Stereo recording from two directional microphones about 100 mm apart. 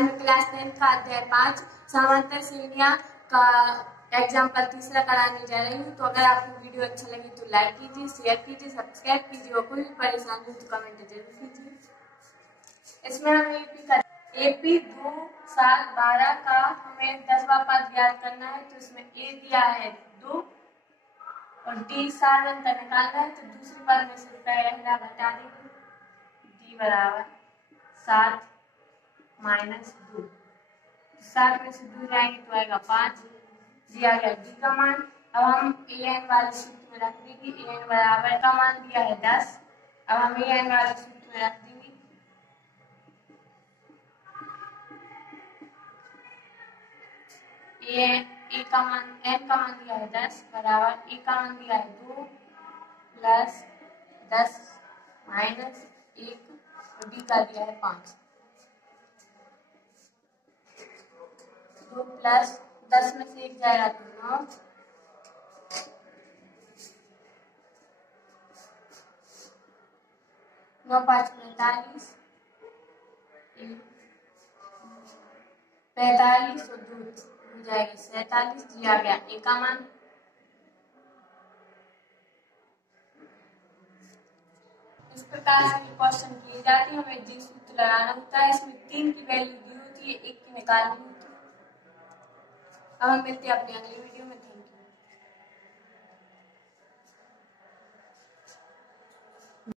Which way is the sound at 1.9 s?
30° left (ahead or behind).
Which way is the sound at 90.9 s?
50° right (ahead or behind).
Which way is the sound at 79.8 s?
30° left (ahead or behind).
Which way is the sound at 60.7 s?
30° left (ahead or behind).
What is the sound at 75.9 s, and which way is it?
A woman's voice, 25° left (ahead or behind).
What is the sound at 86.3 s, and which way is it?
A woman's voice, 35° right (ahead or behind).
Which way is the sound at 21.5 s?
25° left (ahead or behind).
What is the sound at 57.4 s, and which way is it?
A woman's voice, 25° left (ahead or behind).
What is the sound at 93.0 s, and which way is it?
A woman's voice, 35° right (ahead or behind).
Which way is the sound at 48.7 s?
30° left (ahead or behind).